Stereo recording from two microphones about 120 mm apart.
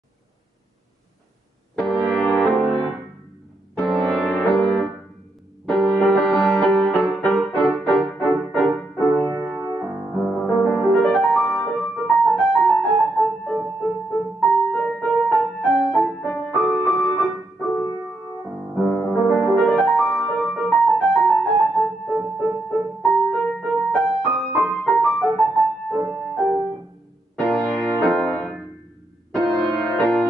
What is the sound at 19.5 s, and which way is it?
Music, centre (ahead or behind).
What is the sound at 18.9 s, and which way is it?
Music, 15° left (ahead or behind).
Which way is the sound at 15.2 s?
Centre (ahead or behind).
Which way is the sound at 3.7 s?
Centre (ahead or behind).